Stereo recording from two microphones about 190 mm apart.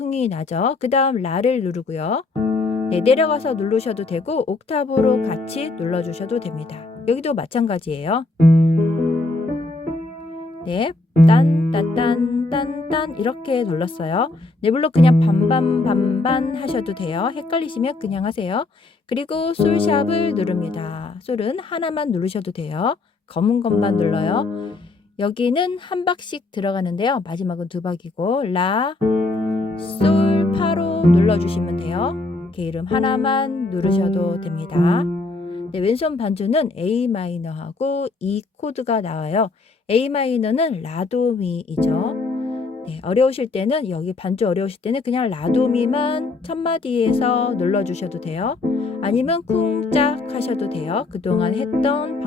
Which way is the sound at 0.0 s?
35° left (ahead or behind).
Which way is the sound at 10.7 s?
25° left (ahead or behind).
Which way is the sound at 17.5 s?
25° left (ahead or behind).